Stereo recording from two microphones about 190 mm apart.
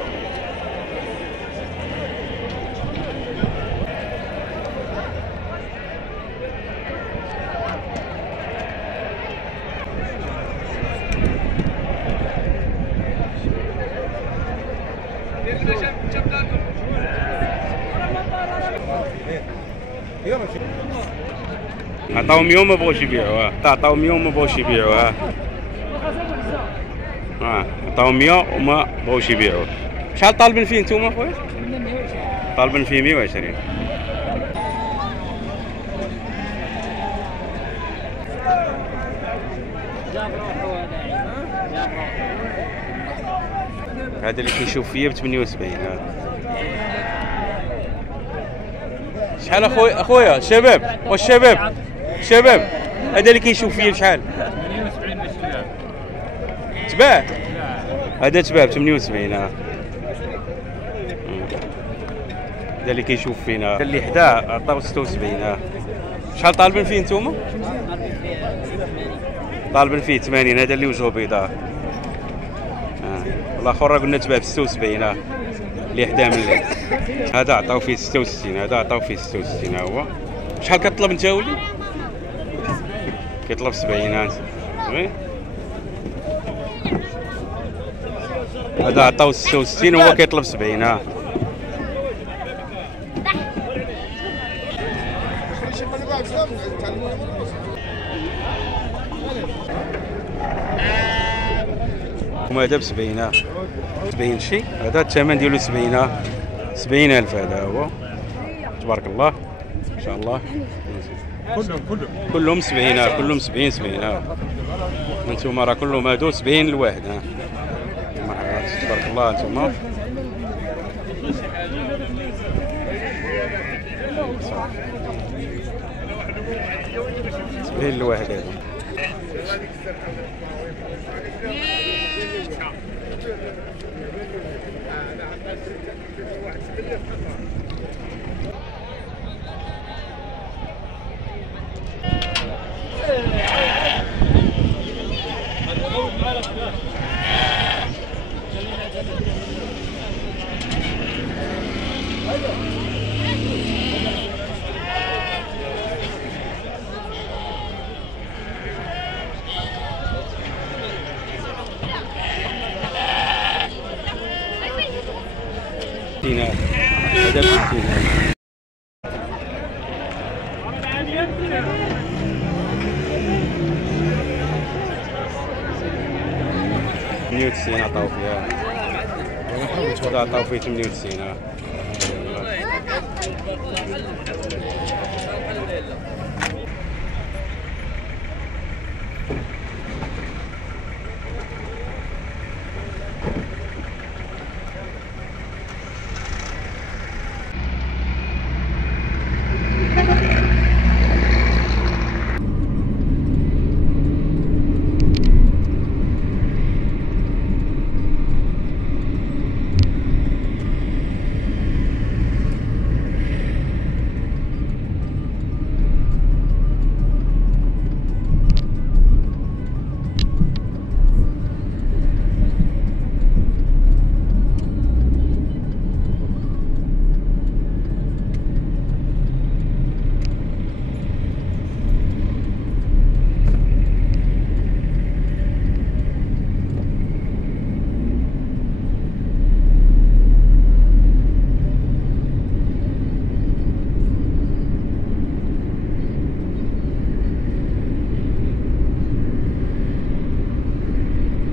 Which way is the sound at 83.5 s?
5° left (ahead or behind).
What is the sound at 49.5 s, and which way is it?
Speech, centre (ahead or behind).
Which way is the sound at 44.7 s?
Centre (ahead or behind).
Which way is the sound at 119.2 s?
5° left (ahead or behind).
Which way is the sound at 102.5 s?
Centre (ahead or behind).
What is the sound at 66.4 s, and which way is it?
Speech, centre (ahead or behind).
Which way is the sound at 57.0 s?
5° left (ahead or behind).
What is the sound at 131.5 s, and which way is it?
Sheep, 55° right (ahead or behind).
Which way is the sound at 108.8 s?
Centre (ahead or behind).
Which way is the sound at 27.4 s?
10° left (ahead or behind).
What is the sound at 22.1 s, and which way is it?
Speech, 10° left (ahead or behind).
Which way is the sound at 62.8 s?
5° left (ahead or behind).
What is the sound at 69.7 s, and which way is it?
A man's voice, centre (ahead or behind).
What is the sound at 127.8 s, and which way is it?
Speech, 15° left (ahead or behind).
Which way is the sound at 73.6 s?
Centre (ahead or behind).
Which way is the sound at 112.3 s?
5° left (ahead or behind).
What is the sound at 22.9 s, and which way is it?
Speech, 10° left (ahead or behind).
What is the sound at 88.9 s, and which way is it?
A man's voice, 5° left (ahead or behind).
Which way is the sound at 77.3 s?
Centre (ahead or behind).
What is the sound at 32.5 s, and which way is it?
Speech, 10° left (ahead or behind).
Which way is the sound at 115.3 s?
Centre (ahead or behind).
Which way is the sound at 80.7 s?
Centre (ahead or behind).